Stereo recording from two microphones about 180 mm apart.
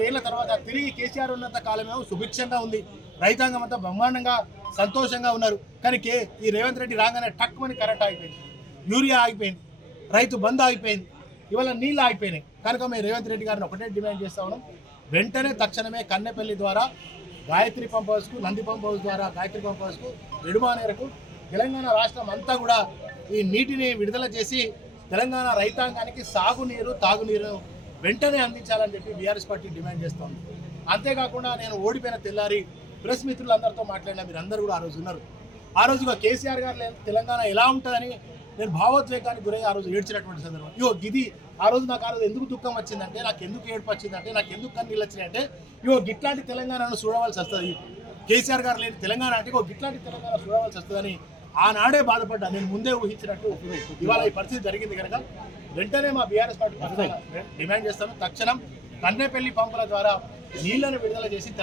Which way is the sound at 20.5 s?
35° left (ahead or behind).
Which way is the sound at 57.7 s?
35° left (ahead or behind).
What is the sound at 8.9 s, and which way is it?
A man's voice, 35° left (ahead or behind).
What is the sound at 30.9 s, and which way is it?
A man's voice, 35° left (ahead or behind).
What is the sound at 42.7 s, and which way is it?
A man's voice, 30° left (ahead or behind).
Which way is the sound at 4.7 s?
35° left (ahead or behind).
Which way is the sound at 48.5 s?
30° left (ahead or behind).